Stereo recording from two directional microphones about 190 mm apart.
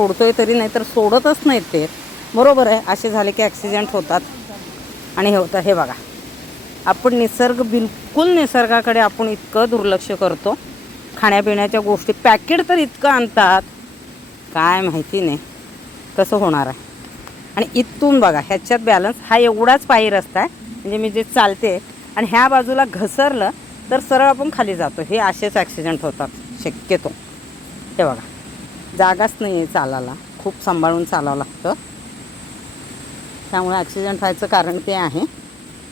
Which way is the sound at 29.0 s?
20° left (ahead or behind).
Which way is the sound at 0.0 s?
10° left (ahead or behind).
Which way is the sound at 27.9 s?
10° left (ahead or behind).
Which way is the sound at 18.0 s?
15° left (ahead or behind).